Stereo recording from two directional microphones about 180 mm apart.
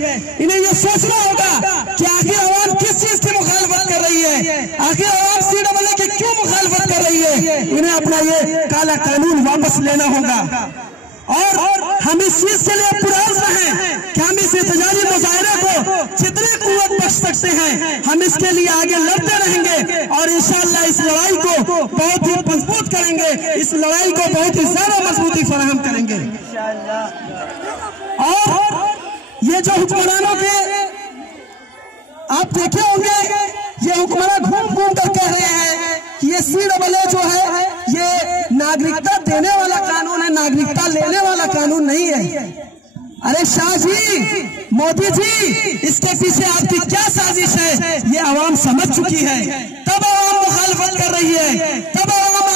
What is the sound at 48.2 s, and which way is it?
A man's voice, 35° right (ahead or behind).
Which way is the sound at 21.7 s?
20° right (ahead or behind).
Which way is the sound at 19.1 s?
15° right (ahead or behind).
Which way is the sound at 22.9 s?
20° right (ahead or behind).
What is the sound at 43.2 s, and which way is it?
A man's voice, 20° right (ahead or behind).